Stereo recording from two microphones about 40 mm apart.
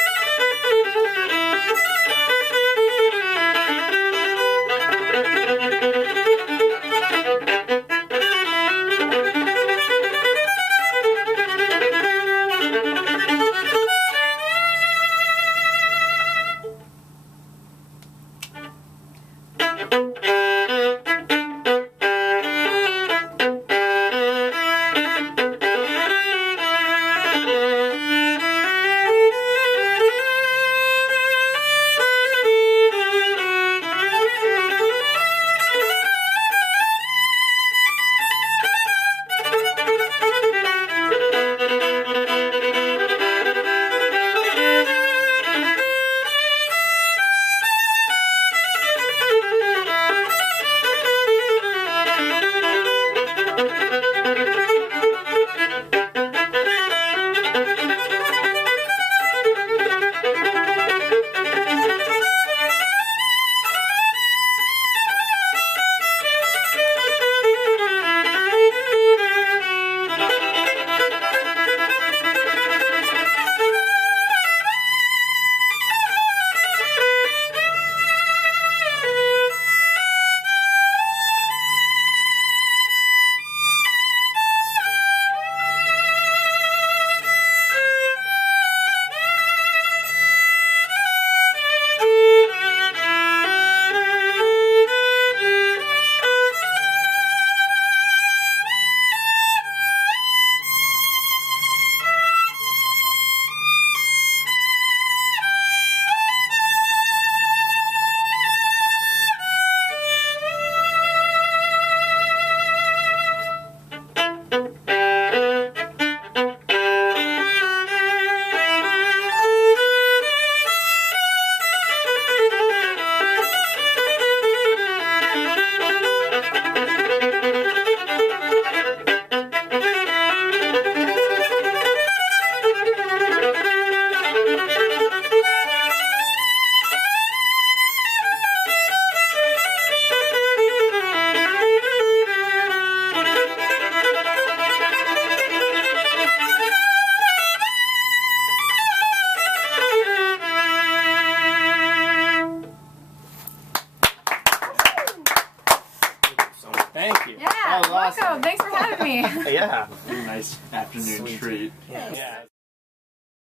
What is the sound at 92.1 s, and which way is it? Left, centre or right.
Violin, centre.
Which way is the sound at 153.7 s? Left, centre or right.
Right.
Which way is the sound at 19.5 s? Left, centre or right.
Centre.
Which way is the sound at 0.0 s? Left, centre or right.
Centre.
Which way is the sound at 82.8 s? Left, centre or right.
Centre.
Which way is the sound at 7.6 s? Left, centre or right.
Centre.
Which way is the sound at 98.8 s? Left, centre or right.
Centre.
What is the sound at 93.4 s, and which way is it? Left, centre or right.
Violin, centre.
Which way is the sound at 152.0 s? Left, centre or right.
Centre.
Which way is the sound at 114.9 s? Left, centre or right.
Centre.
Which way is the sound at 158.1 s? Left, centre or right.
Centre.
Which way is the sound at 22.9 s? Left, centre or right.
Centre.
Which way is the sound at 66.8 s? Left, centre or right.
Centre.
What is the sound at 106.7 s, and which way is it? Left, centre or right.
Music, centre.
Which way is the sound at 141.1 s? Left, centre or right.
Centre.